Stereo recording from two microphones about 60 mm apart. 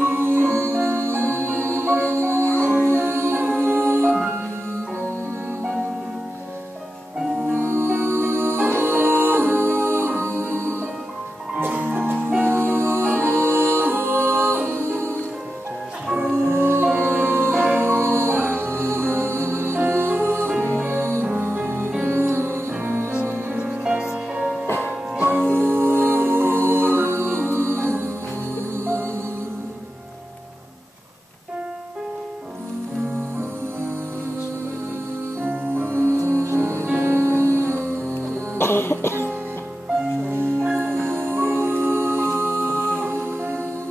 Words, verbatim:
Oh,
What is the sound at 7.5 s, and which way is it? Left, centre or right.
Music, right.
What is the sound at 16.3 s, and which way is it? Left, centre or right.
Music, right.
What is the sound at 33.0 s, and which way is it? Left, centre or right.
Music, right.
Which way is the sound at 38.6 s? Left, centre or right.
Left.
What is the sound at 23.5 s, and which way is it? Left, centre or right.
Music, right.